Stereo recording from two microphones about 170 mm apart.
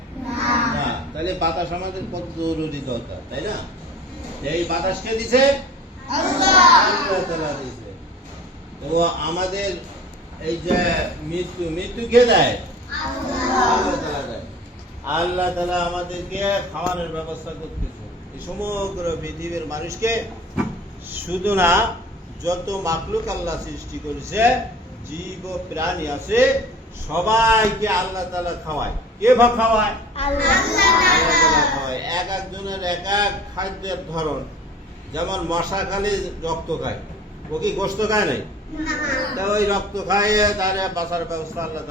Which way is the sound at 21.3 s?
10° right (ahead or behind).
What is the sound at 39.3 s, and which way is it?
A man's voice, 20° right (ahead or behind).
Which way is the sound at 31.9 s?
25° right (ahead or behind).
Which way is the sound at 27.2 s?
15° right (ahead or behind).